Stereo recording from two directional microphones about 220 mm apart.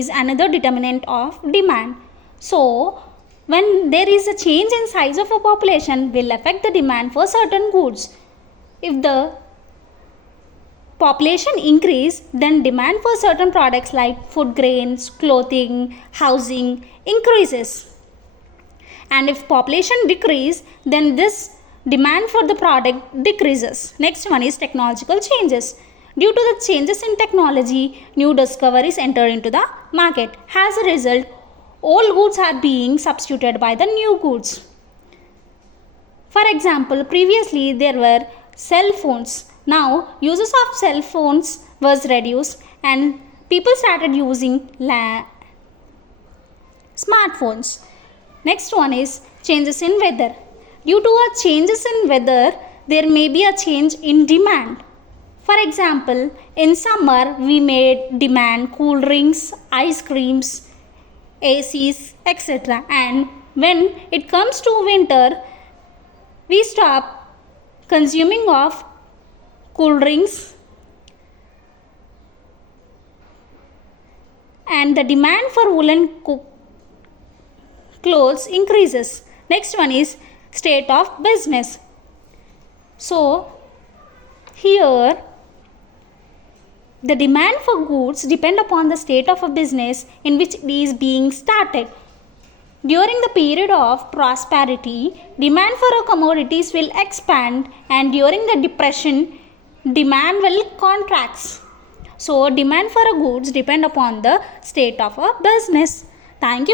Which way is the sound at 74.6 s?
35° left (ahead or behind).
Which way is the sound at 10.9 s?
35° left (ahead or behind).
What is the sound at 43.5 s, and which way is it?
A woman's voice, 30° left (ahead or behind).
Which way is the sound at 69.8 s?
35° left (ahead or behind).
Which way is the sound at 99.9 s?
35° left (ahead or behind).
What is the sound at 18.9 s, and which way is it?
A woman's voice, 30° left (ahead or behind).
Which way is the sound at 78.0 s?
30° left (ahead or behind).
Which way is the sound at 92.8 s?
30° left (ahead or behind).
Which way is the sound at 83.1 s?
30° left (ahead or behind).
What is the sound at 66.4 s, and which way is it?
A woman's voice, 35° left (ahead or behind).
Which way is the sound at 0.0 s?
30° left (ahead or behind).